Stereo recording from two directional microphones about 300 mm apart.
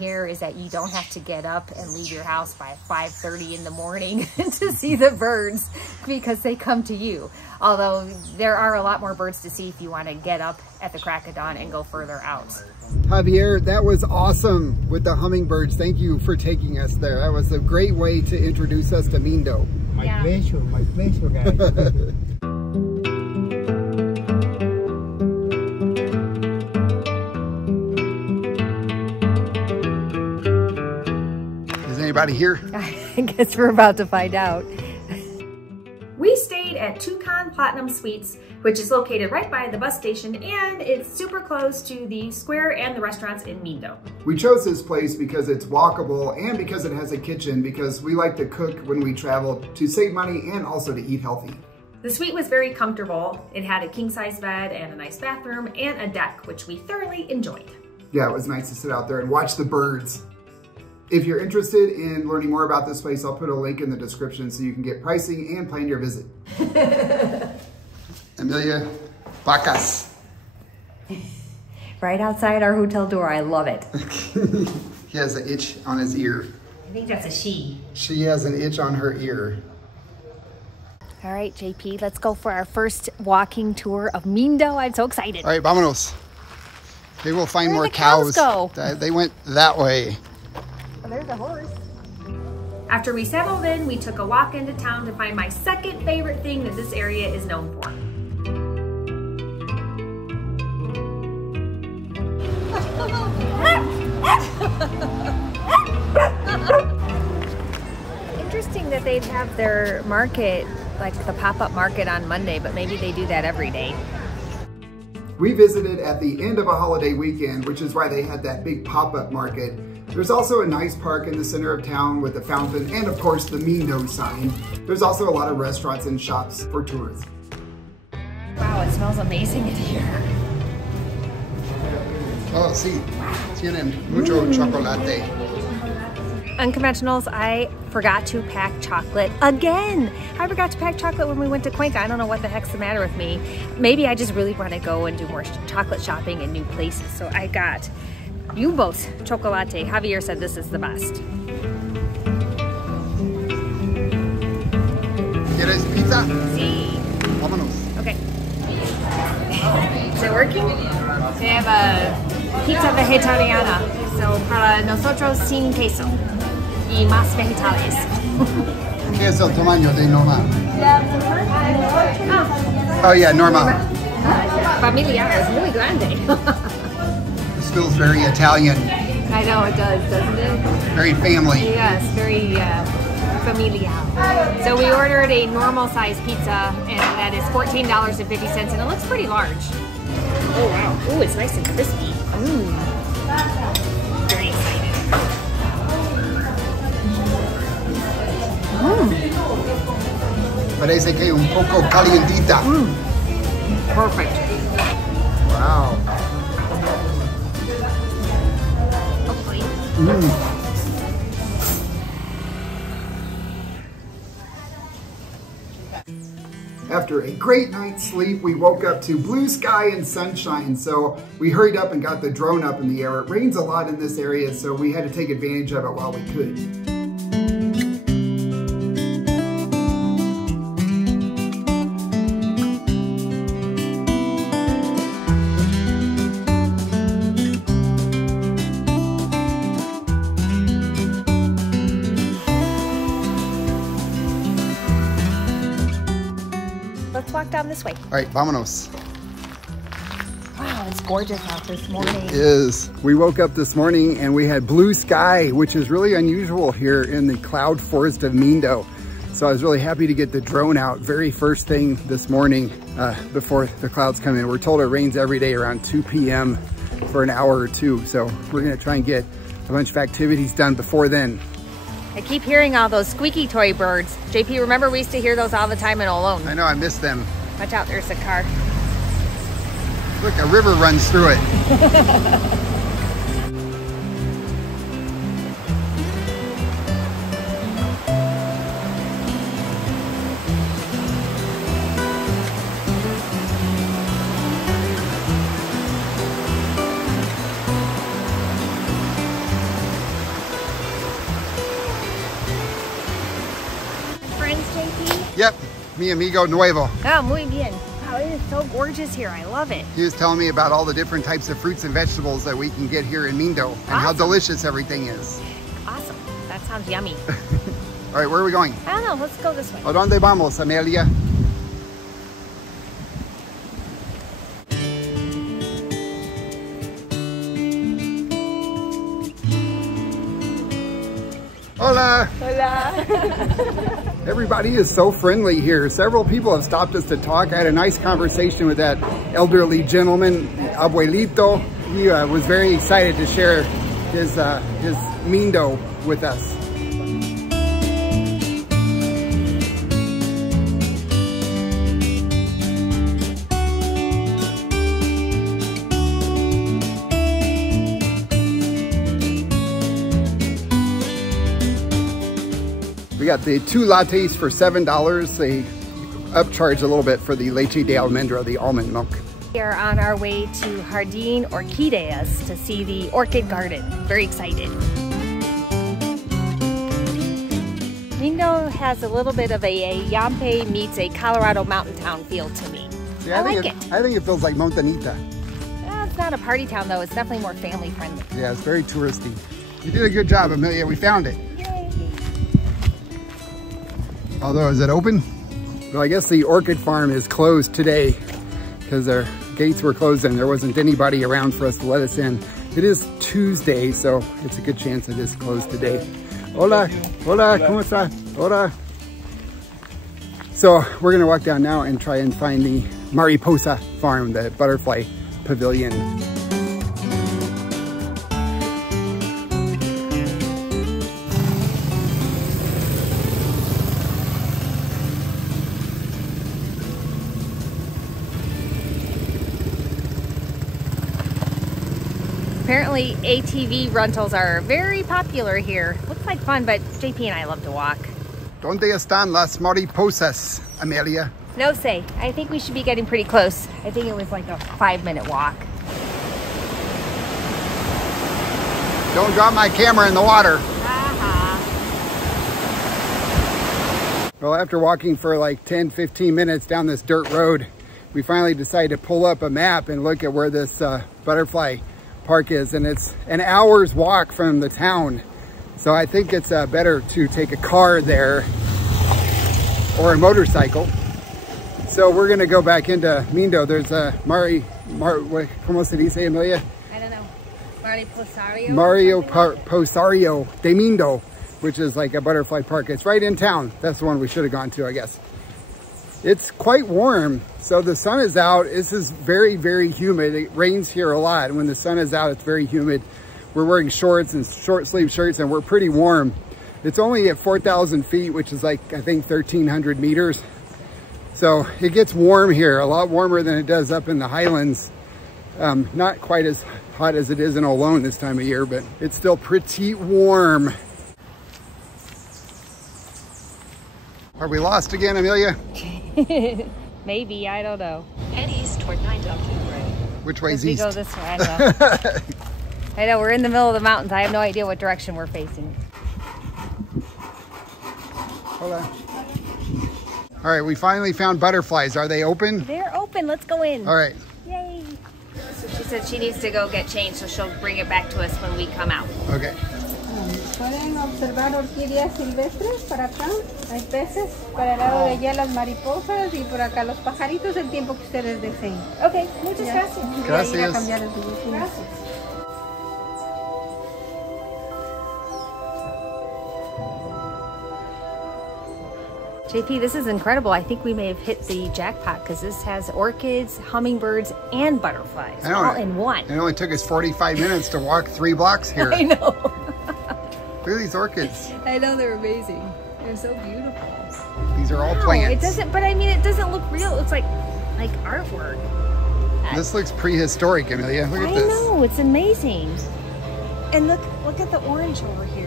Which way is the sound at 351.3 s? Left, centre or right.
Centre.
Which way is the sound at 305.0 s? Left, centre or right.
Centre.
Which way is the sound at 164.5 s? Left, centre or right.
Centre.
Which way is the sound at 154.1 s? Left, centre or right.
Centre.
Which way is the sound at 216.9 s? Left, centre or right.
Centre.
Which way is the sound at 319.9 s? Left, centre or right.
Centre.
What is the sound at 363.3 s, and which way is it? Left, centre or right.
Speech, centre.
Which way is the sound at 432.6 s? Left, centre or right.
Centre.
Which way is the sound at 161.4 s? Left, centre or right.
Centre.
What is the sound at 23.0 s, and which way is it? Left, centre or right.
Music, centre.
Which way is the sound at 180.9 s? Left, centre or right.
Centre.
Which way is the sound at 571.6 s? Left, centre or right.
Right.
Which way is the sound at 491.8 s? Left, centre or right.
Centre.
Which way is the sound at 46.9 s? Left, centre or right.
Centre.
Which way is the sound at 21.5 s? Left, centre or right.
Centre.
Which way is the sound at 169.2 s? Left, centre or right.
Centre.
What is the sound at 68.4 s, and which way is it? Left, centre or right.
A woman's voice, centre.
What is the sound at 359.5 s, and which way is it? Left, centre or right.
Music, centre.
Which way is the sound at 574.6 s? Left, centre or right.
Centre.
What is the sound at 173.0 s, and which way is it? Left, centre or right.
Speech, centre.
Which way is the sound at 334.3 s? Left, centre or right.
Centre.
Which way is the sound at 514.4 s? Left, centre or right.
Centre.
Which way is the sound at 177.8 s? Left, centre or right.
Centre.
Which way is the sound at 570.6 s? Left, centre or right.
Centre.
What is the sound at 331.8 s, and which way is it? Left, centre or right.
Speech, centre.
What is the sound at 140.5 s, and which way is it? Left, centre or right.
Speech, centre.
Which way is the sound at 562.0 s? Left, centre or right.
Centre.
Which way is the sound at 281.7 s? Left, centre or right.
Left.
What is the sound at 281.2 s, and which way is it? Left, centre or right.
Speech, centre.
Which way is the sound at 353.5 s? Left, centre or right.
Centre.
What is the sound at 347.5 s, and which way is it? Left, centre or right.
Music, centre.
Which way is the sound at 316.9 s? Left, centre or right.
Centre.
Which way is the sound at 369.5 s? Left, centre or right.
Centre.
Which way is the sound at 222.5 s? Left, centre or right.
Centre.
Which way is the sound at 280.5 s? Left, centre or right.
Centre.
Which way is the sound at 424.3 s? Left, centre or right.
Centre.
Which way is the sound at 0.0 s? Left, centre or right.
Centre.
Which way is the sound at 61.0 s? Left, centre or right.
Centre.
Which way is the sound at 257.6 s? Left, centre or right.
Centre.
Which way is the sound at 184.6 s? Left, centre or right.
Centre.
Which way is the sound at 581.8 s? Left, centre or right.
Centre.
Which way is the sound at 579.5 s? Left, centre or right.
Centre.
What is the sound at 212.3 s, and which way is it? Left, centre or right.
Vehicle, centre.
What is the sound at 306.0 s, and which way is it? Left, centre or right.
Speech, centre.